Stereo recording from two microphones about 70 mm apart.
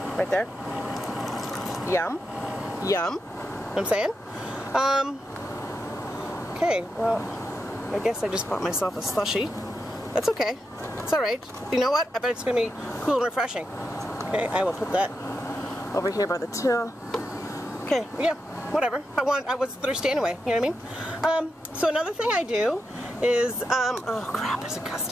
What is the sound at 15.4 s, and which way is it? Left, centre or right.
Speech, left.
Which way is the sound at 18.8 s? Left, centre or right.
Centre.